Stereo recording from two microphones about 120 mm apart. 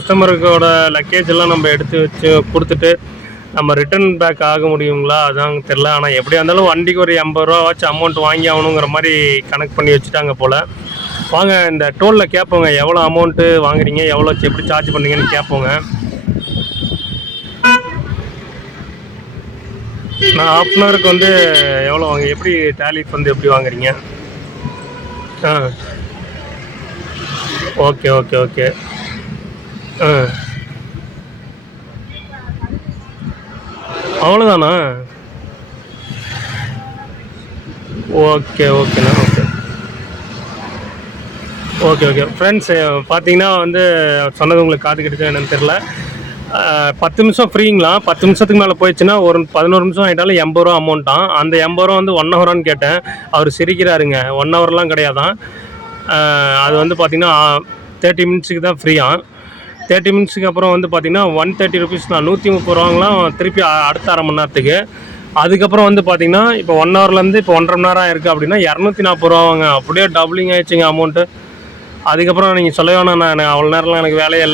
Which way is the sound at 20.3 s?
25° right (ahead or behind).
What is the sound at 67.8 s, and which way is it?
Speech, 20° right (ahead or behind).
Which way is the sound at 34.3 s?
15° right (ahead or behind).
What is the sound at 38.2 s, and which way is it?
Speech, 20° right (ahead or behind).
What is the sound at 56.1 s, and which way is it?
Speech, 15° right (ahead or behind).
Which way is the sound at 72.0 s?
20° right (ahead or behind).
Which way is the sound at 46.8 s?
20° right (ahead or behind).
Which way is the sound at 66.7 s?
5° right (ahead or behind).